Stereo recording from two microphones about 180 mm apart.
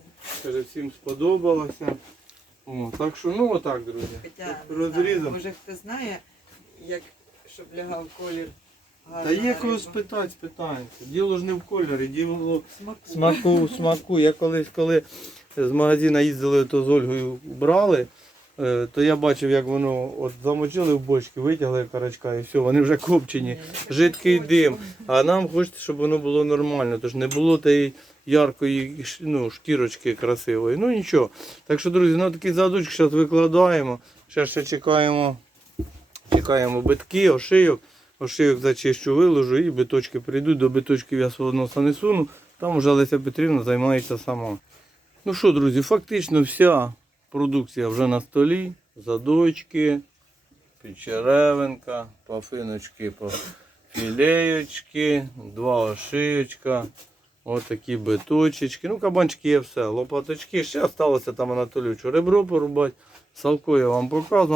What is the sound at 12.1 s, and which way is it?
Speech, 40° left (ahead or behind).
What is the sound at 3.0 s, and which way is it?
Speech, centre (ahead or behind).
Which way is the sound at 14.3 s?
15° left (ahead or behind).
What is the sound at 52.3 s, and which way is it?
Speech, 20° right (ahead or behind).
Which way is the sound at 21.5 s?
15° right (ahead or behind).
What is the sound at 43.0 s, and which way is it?
Speech, centre (ahead or behind).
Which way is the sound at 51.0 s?
10° right (ahead or behind).